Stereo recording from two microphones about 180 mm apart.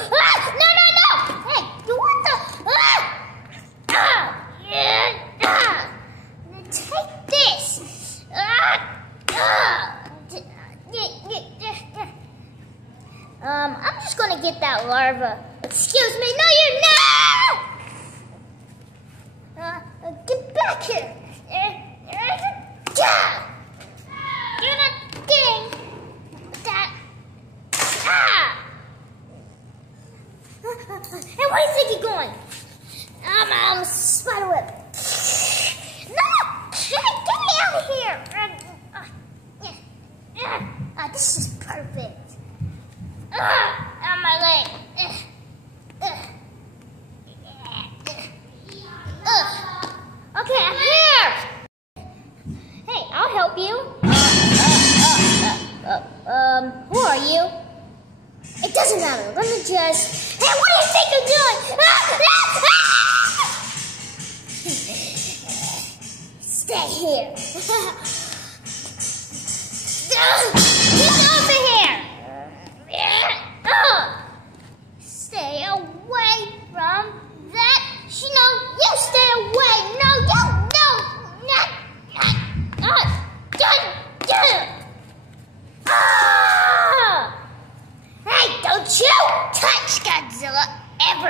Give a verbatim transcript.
Ah, no, no, no! Hey, you want the... Ah! Ah! Yeah, ah! Take this! Ah! Ah! Um, I'm just gonna get that larva. Excuse me, no you're not! Uh, uh, get back here! Uh, uh, You're not getting that. Ah! Hey, where do you think you're going? Um, um, spider web. No! Get me out of here! Uh, uh, yeah. uh, uh, this is perfect. Uh, on my leg. Uh, uh, uh. Okay, I'm here. Hey, I'll help you. Uh, uh, uh, um, who are you? It doesn't matter. Let me just. Hey, what do you think you're doing? Ah, ah, ah! Stay here. Get over here. Uh, stay away from that. No, you stay away. No, you, no, not, not, not, not, not. Ah! Hey, don't you touch Godzilla ever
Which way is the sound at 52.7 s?
10° right (ahead or behind).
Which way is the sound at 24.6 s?
10° right (ahead or behind).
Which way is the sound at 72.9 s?
5° right (ahead or behind).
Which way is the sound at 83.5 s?
20° right (ahead or behind).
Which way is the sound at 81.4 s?
20° right (ahead or behind).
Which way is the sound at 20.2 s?
Centre (ahead or behind).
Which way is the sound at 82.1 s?
25° right (ahead or behind).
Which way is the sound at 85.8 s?
15° right (ahead or behind).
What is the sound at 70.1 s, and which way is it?
Music, 15° right (ahead or behind).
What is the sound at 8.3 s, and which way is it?
Gasp, 5° right (ahead or behind).